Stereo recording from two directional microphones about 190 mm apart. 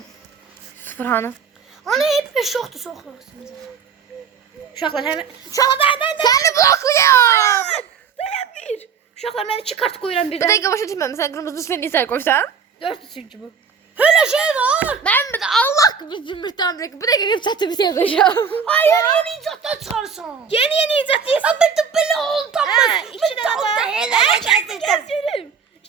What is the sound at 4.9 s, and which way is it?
A woman's voice, 25° left (ahead or behind).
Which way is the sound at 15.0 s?
10° left (ahead or behind).